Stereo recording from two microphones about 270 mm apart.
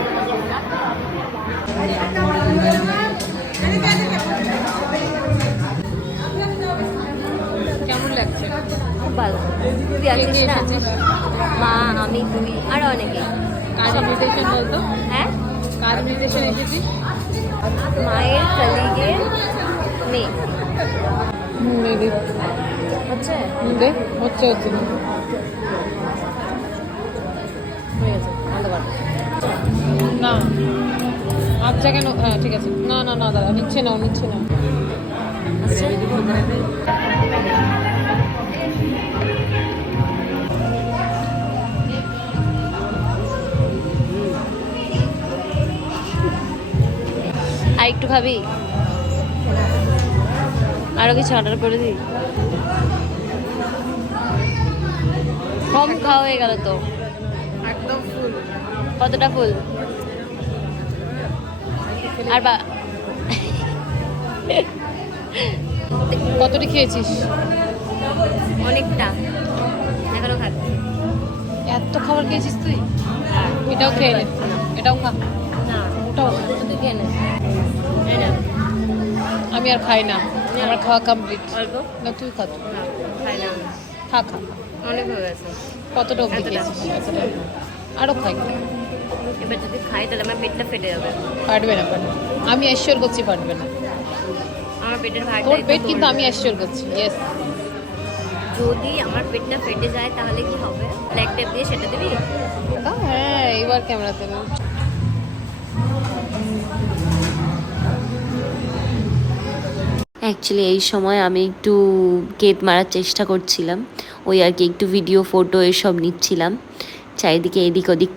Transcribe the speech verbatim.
কেমন লাগছে? খুব ভালো। তুই আছিস না? মা, আমি, তুই আর অনেকে। কাজ ইনভিটেশন বলতো? হ্যাঁ, কাজ ইনভিটেশন এসেছিস? মায়ের কলিগের মেয়ে। হচ্ছে হচ্ছে হচ্ছে না না আচ্ছা কেন? হ্যাঁ ঠিক আছে। না না না দাদা নিচ্ছে না, নিচ্ছে না। আর একটু খাবি? আরো কিছু অর্ডার করে দিই? কম খাওয়া হয়ে গেল তো একদম ফুল। কতটা ফুল? আর বা কতটা খেয়েছিস? অনেকটা, এখনো খাচ্ছি। এত খাবার খেয়েছিস তুই? এটাও খেয়ে নে, এটাও খা। না ওটাও তুই খেয়ে নে। আমি আর খাই না, আমার খাওয়া কমপ্লিট। অল্প না তুই খা। না খাই না, খা খা। অনেক হয়ে গেছে। কতটা অবধি খেয়েছিস? এতটা? আরও খাই। এবার যদি খাই তাহলে আমার পেটটা ফেটে যাবে। ফাটবে না, ফাটবে। আমি অ্যাসিওর করছি ফাটবে না। আমার পেটের ভাই তোর পেট কিন্তু আমি অ্যাসিওর করছি। ইয়েস। যদি আমার পেটটা ফেটে যায় তাহলে কি হবে? ব্ল্যাক টেপ দিয়ে সেটা দিবি? হ্যাঁ এবার ক্যামেরাতে না। অ্যাকচুয়ালি এই সময় আমি একটু কেপ মারার চেষ্টা করছিলাম, ওই আর কি একটু ভিডিও ফটো এসব নিচ্ছিলাম, চারিদিকে এদিক ওদিক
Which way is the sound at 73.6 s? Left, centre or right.
Centre.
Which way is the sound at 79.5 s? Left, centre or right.
Centre.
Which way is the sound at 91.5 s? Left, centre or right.
Centre.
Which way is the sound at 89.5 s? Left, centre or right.
Right.